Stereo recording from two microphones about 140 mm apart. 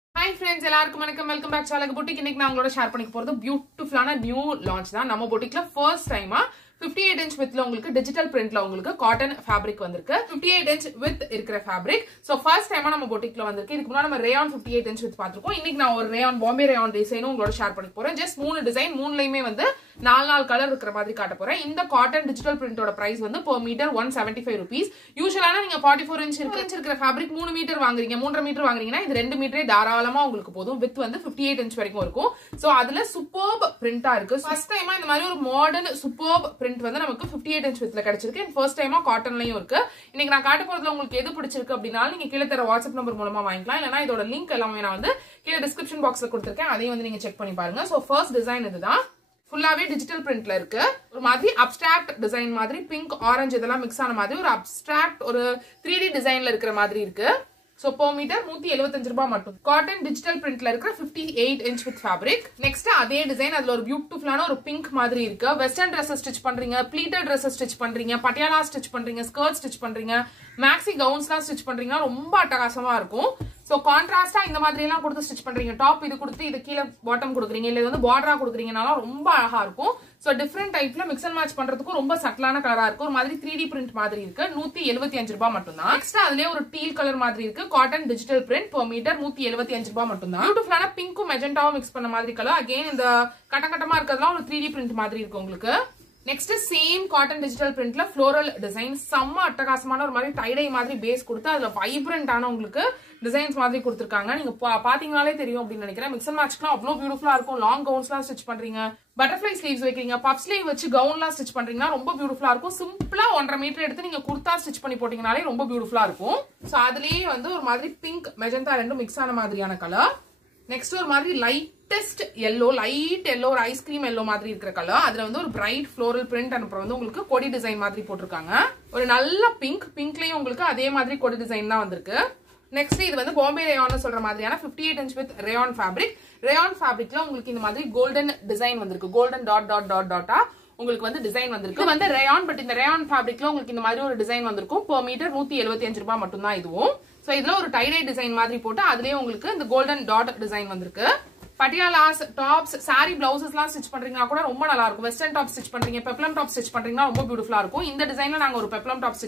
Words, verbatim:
Hi friends, எல்லாருக்கும் வணக்கம். Welcome back to அழகு boutique. இன்னைக்கு நான் உங்களோட ஷேர் பண்ணிக்க போறது பியூட்டிஃபுல்லான நியூ லான்ச் தான். நம்ம boutique-ல first time fifty-eight inch widthல உங்களுக்கு digital printல உங்களுக்கு cotton fabric வந்திருக்கு. fifty-eight inch width இருக்கிற fabric. So first time நம்ம boutique-ல வந்திருக்கு. இதுக்கு முன்னாடி நம்ம rayon fifty-eight inch width பாத்துறோம். இன்னைக்கு நான் ஒரு rayon Bombay rayon டிசைனும் உங்களோட ஷேர் பண்ணிக்க போறேன். just மூணு டிசைன் மூணுலயுமே வந்து நாலு நாலு கலர் இருக்கிற மாதிரி காட்ட போறேன். இந்த cotton digital printோட பிரைஸ் வந்து per meter one seventy-five rupees. யூசுவலானா நீங்க forty-four inch இருக்கிற fabric மூணு மீட்டர் வாங்குறீங்க, மூன்றரை மீட்டர் வாங்குறீங்கன்னா இது ரெண்டு மீட்டரே தாராளமா உங்களுக்கு போதும். width வந்து fifty-eight inch வரைக்கும் இருக்கும். சோ அதுல சூப்பர்ப் பிரிண்டா இருக்கு. ஃபர்ஸ்ட் டைமா இந்த மாதிரி ஒரு மாடர்ன் சூப்பர்ப் பிரிண்ட் வந்து நமக்கு fifty-eight inch widthல கிடைச்சிருக்கு. and first டைமா காட்டன்லயும் இருக்கு. இன்னைக்கு நான் காட்ட போறதுல உங்களுக்கு எது பிடிச்சிருக்கு அப்படினா நீங்க கீழ தர வாட்ஸ்அப் நம்பர் மூலமா வாங்கிக்கலாம். இல்லனா இதோட லிங்க் எல்லாமே நான் வந்து கீழ டிஸ்கிரிப்ஷன் பாக்ஸ்ல கொடுத்திருக்கேன். அதையும் வந்து நீங்க செக் பண்ணி பாருங்க. சோ ஃபர்ஸ்ட் டிசைன் இதுதான். ஃபுல்லாவே டிஜிட்டல் பிரிண்ட்ல இருக்கு. ஒரு மாதிரி அப்ஸ்ட்ராக்ட் டிசைன் மாதிரி பிங்க் ஆரஞ்சு இதெல்லாம் மிக்ஸ் ஆன மாதிரி ஒரு அப்ஸ்ட்ராக்ட் ஒரு three D டிசைன்ல இருக்கிற மாதிரி இருக்கு. So per meter one seventy-five ரூபாய் மட்டும். காட்டன் டிஜிட்டல் பிரிண்ட்ல இருக்கிற fifty-eight inch with fabric. Next அதே டிசைன் அதுல ஒரு பியூட்டிஃபுல்லான ஒரு பிங்க் மாதிரி இருக்கு. வெஸ்டர்ன் Dress ஸ்டிட்ச் பண்றீங்க, pleated Dress ஸ்டிட்ச் பண்றீங்க, பட்டியாலா ஸ்டிட்ச் பண்றீங்க, ஸ்கர்ட் ஸ்டிட்ச் பண்றீங்க, மேக்ஸி கவுன்ஸ்லாம் ஸ்டிட்ச் பண்றீங்க, ரொம்ப அட்டகாசமா இருக்கும். சோ கான்ட்ராஸ்டா இந்த மாதிரி எல்லாம் கொடுத்து ஸ்டிட்ச் பண்றீங்க. டாப் இது கொடுத்து இது கீழ பாட்டம் கொடுக்குறீங்க, இல்ல இது வந்து பார்டரா கொடுக்குறீங்கனால ரொம்ப அழகா இருக்கும். சோ டிஃபரெண்ட் டைப்ல மிக்ஸ் அண்ட் மேட்ச் பண்றதுக்கு ரொம்ப சட்டலான கலரா இருக்கு. ஒரு மாதிரி three D பிரிண்ட் மாதிரி இருக்கு. one seventy-five ரூபாய் மட்டும் தான். நெக்ஸ்ட் அதுலயே ஒரு டீல் கலர் மாதிரி இருக்கு. Cotton digital print per meter one seventy-five ரூபாய் மட்டும் தான். பியூட்டிஃபுல்லான பிங்க்கும் மெஜெண்டாவும் மிக்ஸ் பண்ண மாதிரி கலர். அகைன் இந்த கட்ட கட்டமா இருக்கிறதுலாம் ஒரு three D பிரிண்ட் மாதிரி இருக்கு உங்களுக்கு. Next same cotton digital பிரிண்ட்ல floral design செம்ம அட்டகாசமான ஒரு மாதிரி டைடை மாதிரி பேஸ் கொடுத்து அதுல வைப்ரண்டான உங்களுக்கு டிசைன்ஸ் மாதிரி கொடுத்திருக்காங்க. நீங்க பாத்தீங்கனாலே தெரியும் அப்படின்னு நினைக்கிறேன். மிக்ஸ் அண்ட் மேட்ச்லாம் அவ்வளவு பியூட்டிஃபுல்லா இருக்கும். லாங் கவுன்ஸ்லாம் ஸ்டிச் பண்றீங்க, பட்டர்ஃபிளை ஸ்லீவ்ஸ் வைக்கிறீங்க, பப் ஸ்லீவ் வச்சு கவுன்லாம் ஸ்டிச் பண்றீங்கன்னா ரொம்ப பியூட்டிஃபுல்லா இருக்கும். சிம்பிளா ஒன்றரை மீட்டர் எடுத்து நீங்க குர்த்தா ஸ்டிச் பண்ணி போட்டீங்கனாலே ரொம்ப பியூட்டிஃபுல்லா இருக்கும். சோ அதுலயே வந்து ஒரு மாதிரி பிங்க் மெஜந்தா ரெண்டும் மிக்ஸ் ஆன மாதிரியான கலர். நெக்ஸ்ட் ஒரு மாதிரி லைட்டஸ்ட் எல்லோ, லைட் எல்லோ, ஒரு ஐஸ்கிரீம் எல்லோ மாதிரி இருக்கிற கலர். அதுல வந்து ஒரு பிரைட் ஃப்ளோரல் பிரிண்ட் அப்புறம் வந்து உங்களுக்கு கொடி டிசைன் மாதிரி போட்டிருக்காங்க. ஒரு நல்ல பிங்க், பிங்க்லயும் உங்களுக்கு அதே மாதிரி கொடி டிசைன் தான் வந்திருக்கு. நெக்ஸ்ட் இது வந்து பாம்பே ரேயான் சொல்ற மாதிரியான fifty-eight inch with rayon fabric. rayon fabricல உங்களுக்கு இந்த மாதிரி கோல்டன் டிசைன் வந்திருக்கு. Golden dot dot dot tata உங்களுக்கு வந்து டிசைன் வந்திருக்கு. இது வந்து ரேயான், பட் இந்த ரேயான் ஃபேப்ரிக்ல உங்களுக்கு இந்த மாதிரி ஒரு டிசைன் வந்திருக்கும். per meter one seventy-five ரூபாய் மட்டும் தான் இதுவும். சோ இதுல ஒரு டைடை டிசைன் மாதிரி போட்டு அதுலயே உங்களுக்கு இந்த கோல்டன் டாட் டிசைன் வந்திருக்கு. பட்டியாலாஸ் டாப்ஸ், சாரி பிளவுசஸ்லாம் ஸ்டிச் பண்றீங்கன்னா கூட ரொம்ப நல்லா இருக்கும். வெஸ்டர்ன் டாப் ஸ்டிச் பண்றீங்க, பெப்ளம் டாப் ஸ்டிச் பண்றீங்கன்னா ரொம்ப பியூட்டிஃபுல்லா இருக்கும். இந்த டிசைன்ல நாங்க ஒரு பெப்ளம் டாப்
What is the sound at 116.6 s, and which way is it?
A woman's voice, 40° right (ahead or behind).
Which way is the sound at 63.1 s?
5° right (ahead or behind).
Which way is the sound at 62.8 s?
20° right (ahead or behind).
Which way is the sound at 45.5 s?
10° right (ahead or behind).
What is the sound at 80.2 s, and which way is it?
A woman's voice, centre (ahead or behind).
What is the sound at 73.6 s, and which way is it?
A woman's voice, 10° right (ahead or behind).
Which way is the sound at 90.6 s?
Centre (ahead or behind).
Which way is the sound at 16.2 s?
10° left (ahead or behind).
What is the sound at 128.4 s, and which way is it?
A woman's voice, 10° right (ahead or behind).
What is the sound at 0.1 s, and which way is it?
A woman's voice, 10° left (ahead or behind).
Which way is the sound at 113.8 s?
5° right (ahead or behind).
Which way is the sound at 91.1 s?
5° right (ahead or behind).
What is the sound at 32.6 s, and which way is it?
A woman's voice, 15° right (ahead or behind).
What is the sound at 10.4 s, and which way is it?
A woman's voice, 15° right (ahead or behind).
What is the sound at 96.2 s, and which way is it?
A woman's voice, 40° right (ahead or behind).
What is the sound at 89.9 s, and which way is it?
Speech, 30° right (ahead or behind).